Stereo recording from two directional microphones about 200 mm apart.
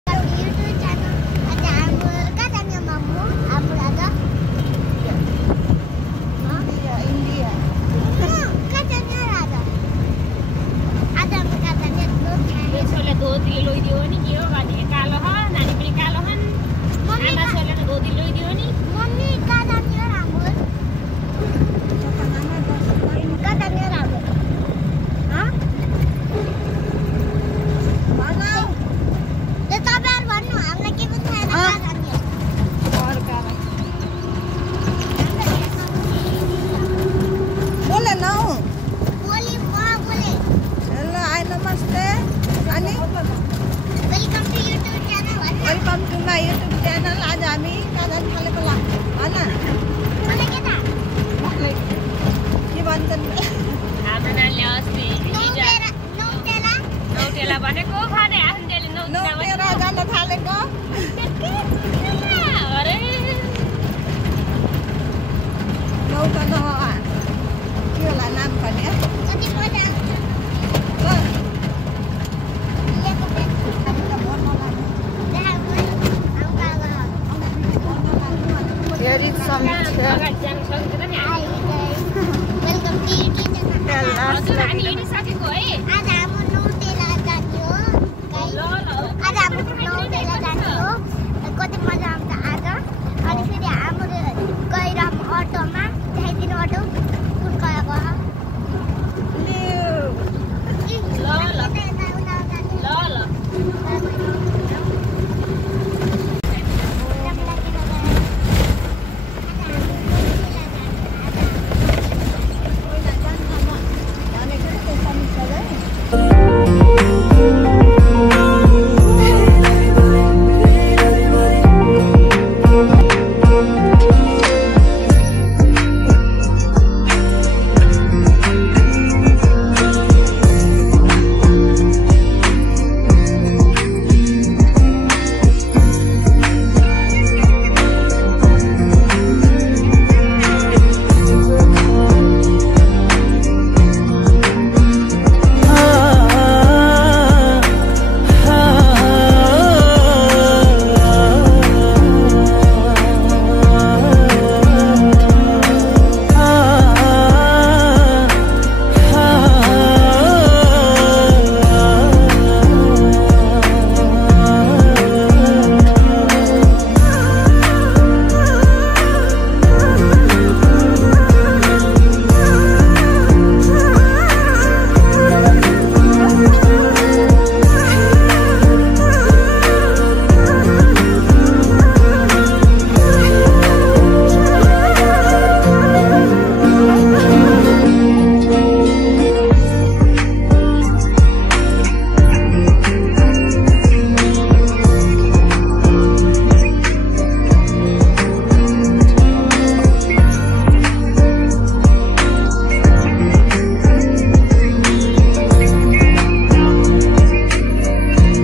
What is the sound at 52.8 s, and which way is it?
Vehicle, 15° right (ahead or behind).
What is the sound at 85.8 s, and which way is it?
Vehicle, 30° left (ahead or behind).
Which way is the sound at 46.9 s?
5° right (ahead or behind).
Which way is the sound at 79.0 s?
20° left (ahead or behind).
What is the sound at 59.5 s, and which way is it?
Vehicle, 15° right (ahead or behind).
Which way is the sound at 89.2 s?
Centre (ahead or behind).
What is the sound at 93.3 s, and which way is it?
Vehicle, centre (ahead or behind).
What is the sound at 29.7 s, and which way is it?
Vehicle, 15° left (ahead or behind).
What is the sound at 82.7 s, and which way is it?
Vehicle, 30° left (ahead or behind).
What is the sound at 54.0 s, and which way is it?
Vehicle, 20° left (ahead or behind).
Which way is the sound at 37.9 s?
Centre (ahead or behind).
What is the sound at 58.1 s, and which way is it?
Vehicle, 20° left (ahead or behind).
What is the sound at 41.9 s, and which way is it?
Vehicle, centre (ahead or behind).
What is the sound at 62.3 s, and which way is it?
Vehicle, 25° left (ahead or behind).